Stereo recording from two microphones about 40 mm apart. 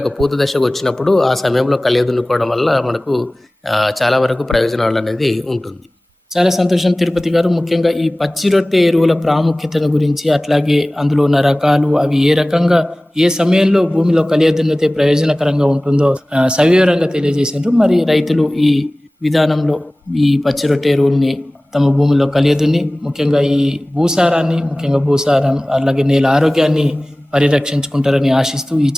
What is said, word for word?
పూత దశకు వచ్చినప్పుడు ఆ సమయంలో కలియదున్నుకోవడం వల్ల మనకు చాలా వరకు ప్రయోజనాలు అనేది ఉంటుంది. చాలా సంతోషం తిరుపతి గారు. ముఖ్యంగా ఈ పచ్చి రొట్టె ఎరువుల ప్రాముఖ్యతను గురించి, అట్లాగే అందులో ఉన్న రకాలు, అవి ఏ రకంగా ఏ సమయంలో భూమిలో కలియదున్నితే ప్రయోజనకరంగా ఉంటుందో సవివరంగా తెలియజేశారు. మరి రైతులు ఈ విధానంలో ఈ పచ్చి రొట్టె ఎరువుల్ని తమ భూమిలో కలియదున్ని ముఖ్యంగా ఈ భూసారాన్ని ముఖ్యంగా భూసారం అలాగే నేల ఆరోగ్యాన్ని పరిరక్షించుకుంటారని ఆశిస్తూ ఈ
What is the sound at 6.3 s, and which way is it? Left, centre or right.
A man's voice, centre.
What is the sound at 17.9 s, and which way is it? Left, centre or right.
A man's voice, centre.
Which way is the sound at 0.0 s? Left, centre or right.
Centre.